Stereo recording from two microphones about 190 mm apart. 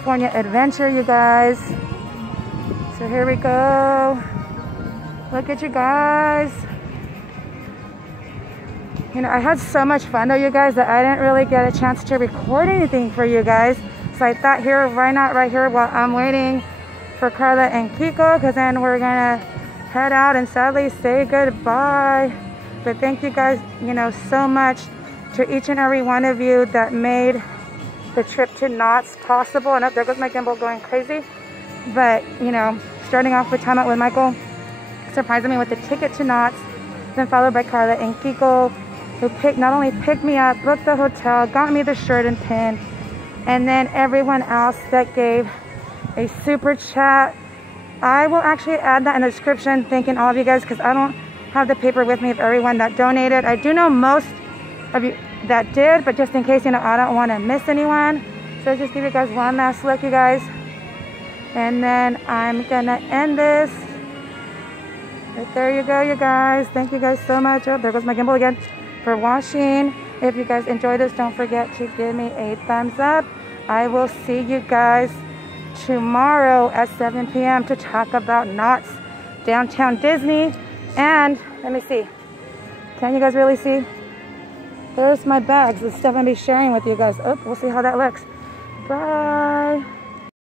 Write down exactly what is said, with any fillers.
California Adventure, you guys. So here we go. Look at you guys. You know, I had so much fun though, you guys, that I didn't really get a chance to record anything for you guys. So I thought, here, why not right here while I'm waiting for Carla and Kiko, because then we're gonna head out and sadly say goodbye. But thank you guys, you know, so much to each and every one of you that made the trip to Knott's possible. And up there goes my gimbal going crazy. But, you know, starting off with Time Out with Michael, surprising me with a ticket to Knott's, then followed by Carla and Kiko, who picked, not only picked me up, booked the hotel, got me the shirt and pin, and then everyone else that gave a super chat. I will actually add that in the description, thanking all of you guys, because I don't have the paper with me of everyone that donated. I do know most of you that did, but just in case, you know, I don't want to miss anyone. So just give you guys one last look, you guys. And then I'm gonna end this. But there you go, you guys. Thank you guys so much. Oh, there goes my gimbal again, for watching. If you guys enjoyed this, don't forget to give me a thumbs up. I will see you guys tomorrow at seven p m to talk about Knott's Downtown Disney. And let me see. Can you guys really see? There's my bags, the stuff I'm be sharing with you guys. Oh, we'll see how that looks. Bye.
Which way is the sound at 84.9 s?
20° right (ahead or behind).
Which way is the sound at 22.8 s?
Centre (ahead or behind).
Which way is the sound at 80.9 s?
5° right (ahead or behind).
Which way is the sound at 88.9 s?
5° left (ahead or behind).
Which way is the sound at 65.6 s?
5° left (ahead or behind).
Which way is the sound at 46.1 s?
5° right (ahead or behind).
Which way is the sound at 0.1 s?
10° right (ahead or behind).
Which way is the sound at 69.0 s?
5° left (ahead or behind).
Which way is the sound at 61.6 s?
Centre (ahead or behind).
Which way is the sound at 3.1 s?
10° right (ahead or behind).